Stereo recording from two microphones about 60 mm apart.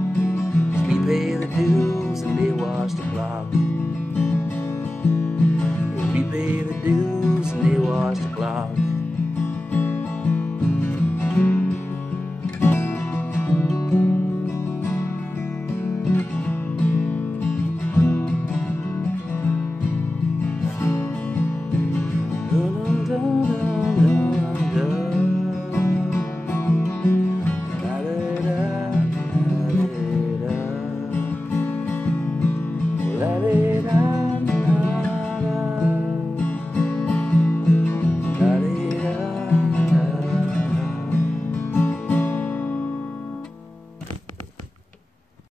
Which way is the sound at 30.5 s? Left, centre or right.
Left.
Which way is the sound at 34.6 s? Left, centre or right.
Left.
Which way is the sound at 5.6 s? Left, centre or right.
Centre.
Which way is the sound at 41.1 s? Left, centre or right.
Left.